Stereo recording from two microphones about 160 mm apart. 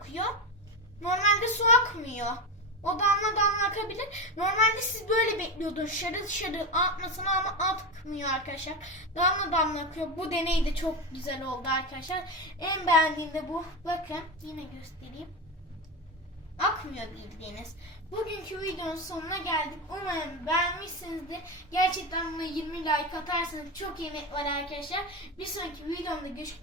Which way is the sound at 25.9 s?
25° left (ahead or behind).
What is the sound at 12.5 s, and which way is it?
A child's voice, 25° left (ahead or behind).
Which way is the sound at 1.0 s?
45° left (ahead or behind).